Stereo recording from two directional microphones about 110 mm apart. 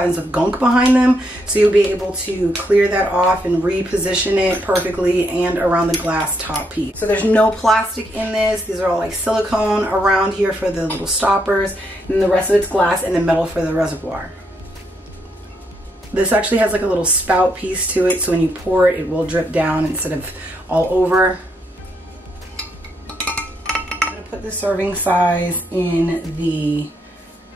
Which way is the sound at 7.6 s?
Centre (ahead or behind).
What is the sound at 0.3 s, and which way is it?
Speech, 10° right (ahead or behind).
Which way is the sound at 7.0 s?
15° left (ahead or behind).